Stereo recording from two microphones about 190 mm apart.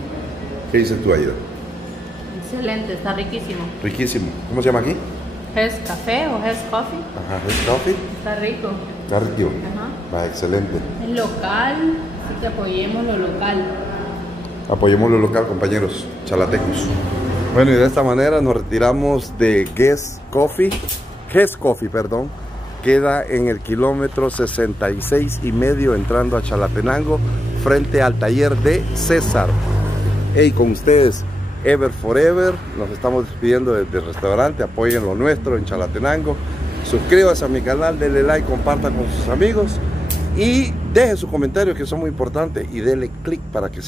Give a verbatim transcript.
¿Qué dices tú, Aida? Excelente, está riquísimo. Riquísimo. ¿Cómo se llama aquí? Hess Café o Hess Coffee. Ajá, Hess Coffee. Está rico. Está rico. Ajá. Va, excelente. Es local, así que apoyemos lo local. Apoyemos lo local, compañeros chalatecos. Bueno, y de esta manera nos retiramos de Hess Coffee. Hess Coffee, perdón. Queda en el kilómetro sesenta y seis y medio entrando a Chalatenango, frente al taller de César. Hey, con ustedes, Ever Forever. Nos estamos despidiendo desde el restaurante. Apoyen lo nuestro en Chalatenango. Suscríbase a mi canal, denle like, compartan con sus amigos y dejen sus comentarios, que son muy importantes, y denle click para que se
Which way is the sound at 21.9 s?
15° left (ahead or behind).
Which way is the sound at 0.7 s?
60° right (ahead or behind).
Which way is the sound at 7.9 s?
15° left (ahead or behind).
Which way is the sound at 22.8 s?
5° left (ahead or behind).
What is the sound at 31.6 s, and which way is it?
Speech, 5° left (ahead or behind).